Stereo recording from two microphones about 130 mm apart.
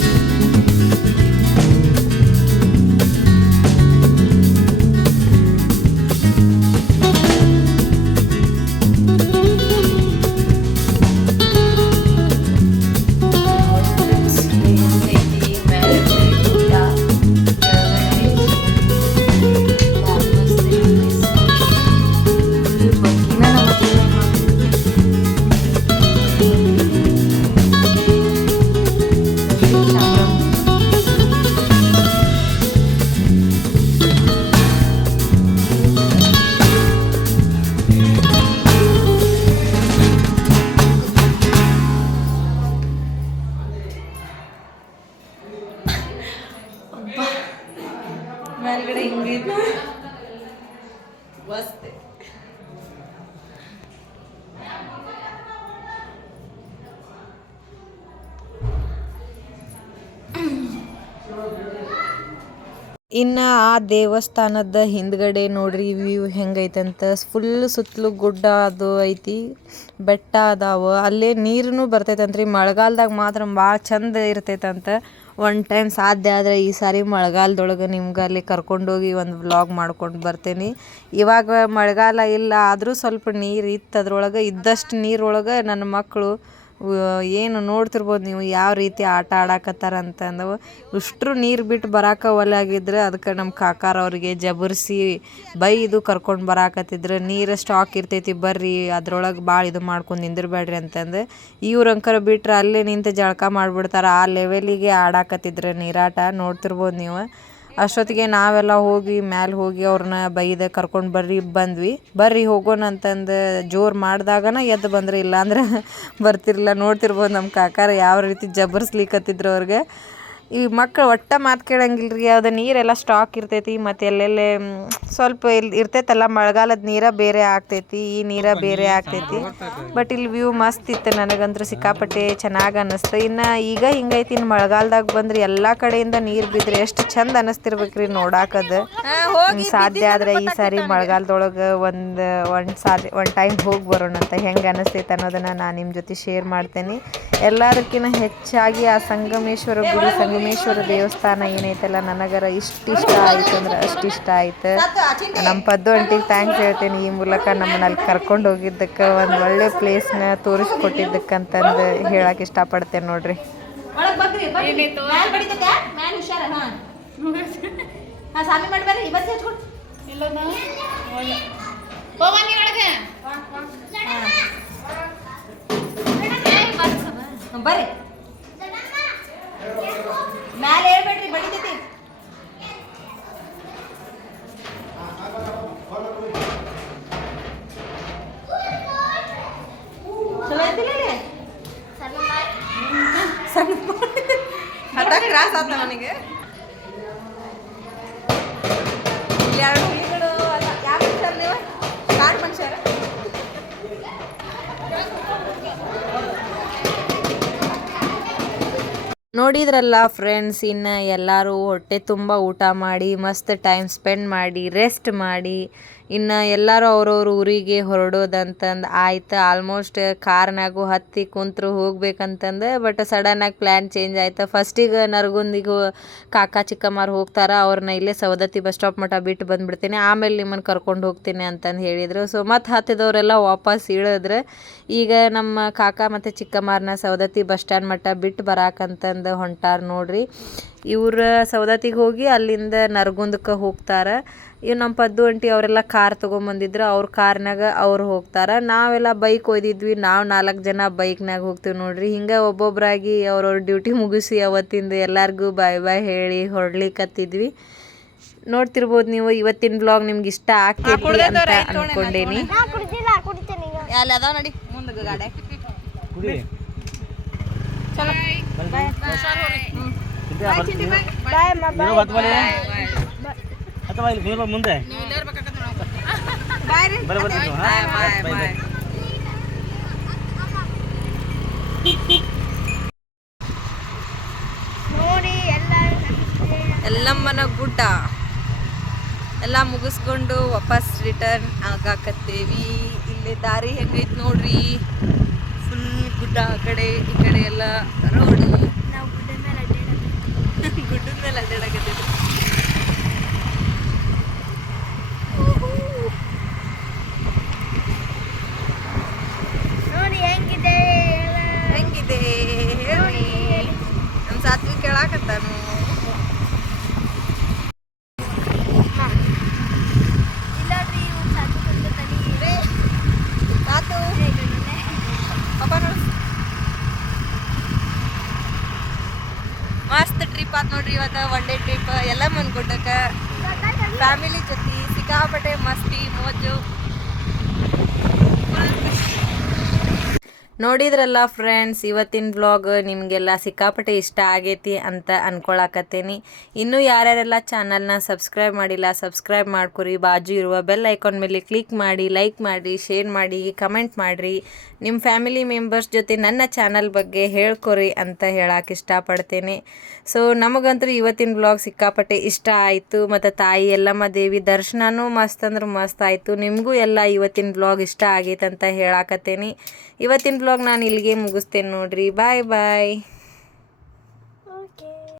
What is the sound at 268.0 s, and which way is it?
Speech, 90° right.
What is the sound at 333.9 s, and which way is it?
Speech, 20° left (ahead or behind).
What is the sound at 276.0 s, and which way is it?
Vehicle, 20° right (ahead or behind).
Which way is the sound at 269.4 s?
15° right (ahead or behind).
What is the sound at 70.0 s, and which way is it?
Speech, 20° left (ahead or behind).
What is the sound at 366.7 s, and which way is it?
Speech, 40° left (ahead or behind).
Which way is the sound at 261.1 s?
5° left (ahead or behind).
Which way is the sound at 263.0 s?
5° right (ahead or behind).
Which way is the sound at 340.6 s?
35° left (ahead or behind).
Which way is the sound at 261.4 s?
15° left (ahead or behind).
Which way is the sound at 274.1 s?
55° right (ahead or behind).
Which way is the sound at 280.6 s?
15° right (ahead or behind).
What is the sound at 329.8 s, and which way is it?
Speech, centre (ahead or behind).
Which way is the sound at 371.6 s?
20° left (ahead or behind).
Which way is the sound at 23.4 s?
5° left (ahead or behind).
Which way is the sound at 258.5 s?
25° left (ahead or behind).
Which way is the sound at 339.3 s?
Centre (ahead or behind).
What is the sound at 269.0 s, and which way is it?
Speech, 30° right (ahead or behind).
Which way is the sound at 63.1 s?
50° left (ahead or behind).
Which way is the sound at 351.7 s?
35° left (ahead or behind).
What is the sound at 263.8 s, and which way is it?
Speech, 30° left (ahead or behind).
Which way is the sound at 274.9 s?
35° right (ahead or behind).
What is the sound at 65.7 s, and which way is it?
Speech, 35° left (ahead or behind).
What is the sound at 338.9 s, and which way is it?
Vehicle, 15° right (ahead or behind).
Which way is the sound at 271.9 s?
50° right (ahead or behind).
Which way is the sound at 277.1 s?
30° right (ahead or behind).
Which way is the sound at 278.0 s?
25° right (ahead or behind).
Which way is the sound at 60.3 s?
5° right (ahead or behind).